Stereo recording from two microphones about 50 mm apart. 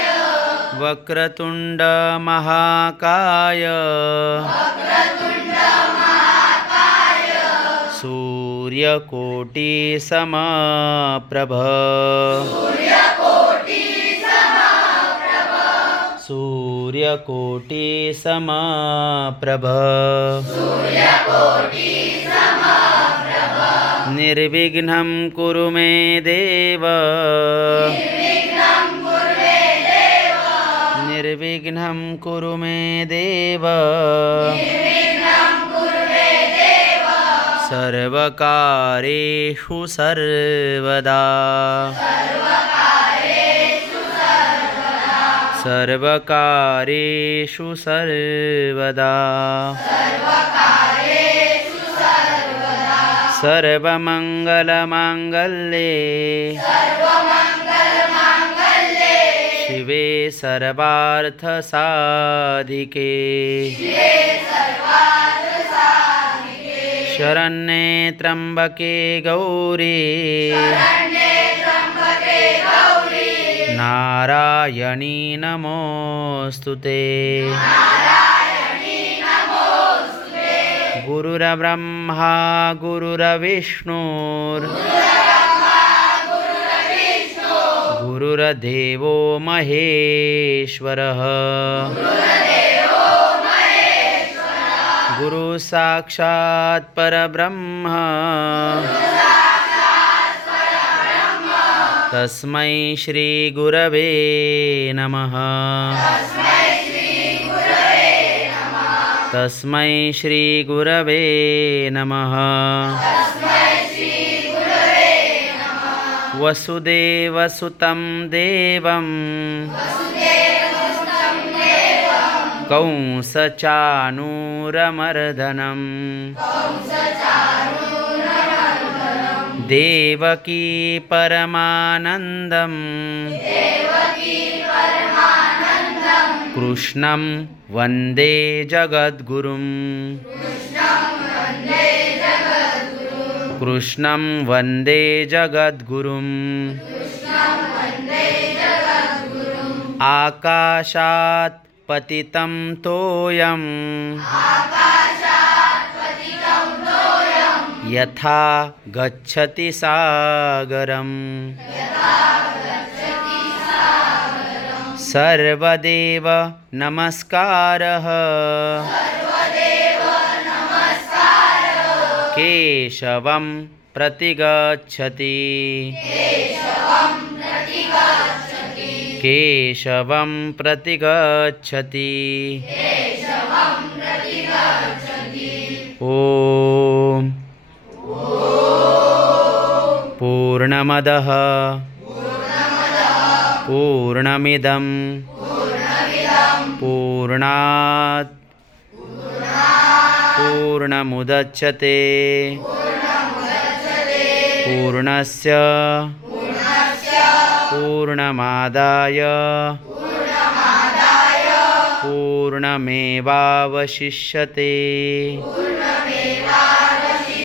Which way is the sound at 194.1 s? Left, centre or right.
Right.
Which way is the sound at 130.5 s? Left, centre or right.
Centre.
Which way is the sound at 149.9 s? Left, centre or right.
Right.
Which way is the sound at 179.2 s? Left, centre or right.
Right.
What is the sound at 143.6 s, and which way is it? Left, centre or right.
Mantra, right.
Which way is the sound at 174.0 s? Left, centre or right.
Right.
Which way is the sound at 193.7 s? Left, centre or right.
Right.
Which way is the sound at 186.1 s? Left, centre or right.
Right.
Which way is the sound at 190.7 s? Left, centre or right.
Right.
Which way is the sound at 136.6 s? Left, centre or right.
Centre.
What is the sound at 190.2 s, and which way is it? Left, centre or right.
Mantra, right.